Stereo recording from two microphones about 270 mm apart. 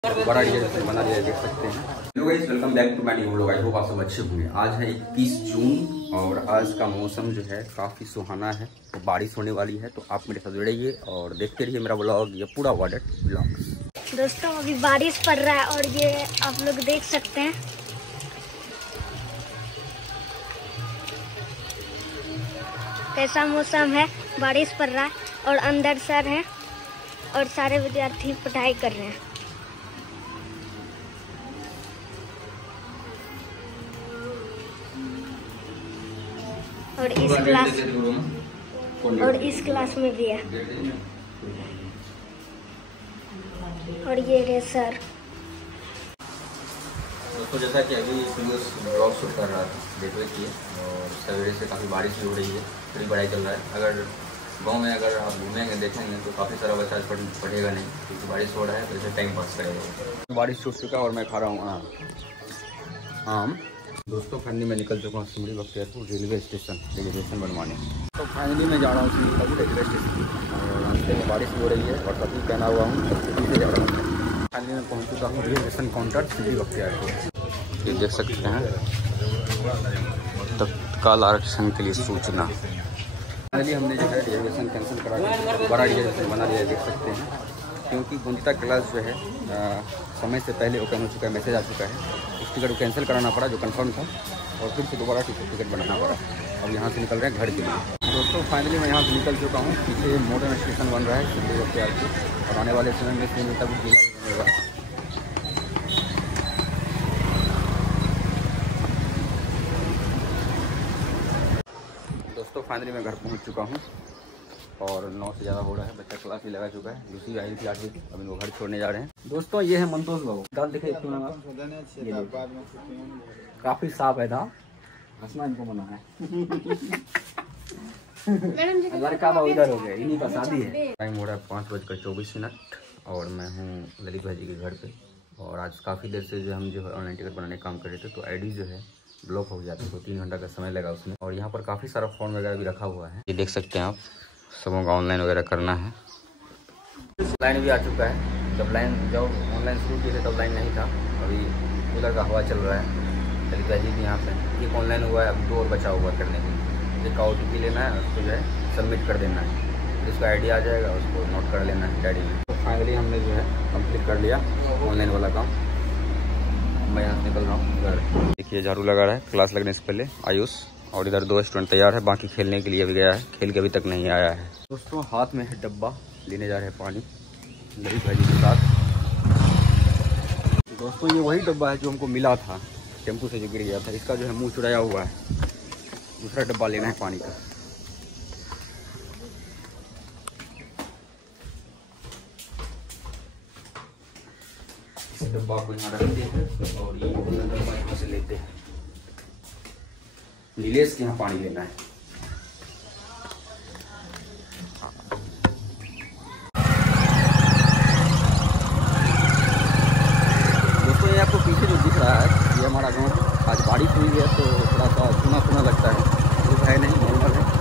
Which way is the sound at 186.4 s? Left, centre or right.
Centre.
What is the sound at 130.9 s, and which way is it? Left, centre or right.
Speech, centre.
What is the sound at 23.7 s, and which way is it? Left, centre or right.
Speech, centre.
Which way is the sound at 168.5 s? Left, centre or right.
Centre.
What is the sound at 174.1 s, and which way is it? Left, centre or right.
Speech, centre.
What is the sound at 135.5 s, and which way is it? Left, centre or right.
Speech, centre.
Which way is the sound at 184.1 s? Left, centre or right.
Centre.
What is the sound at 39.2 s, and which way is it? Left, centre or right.
Speech, centre.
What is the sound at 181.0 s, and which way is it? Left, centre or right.
Speech, centre.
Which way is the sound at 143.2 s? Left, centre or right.
Centre.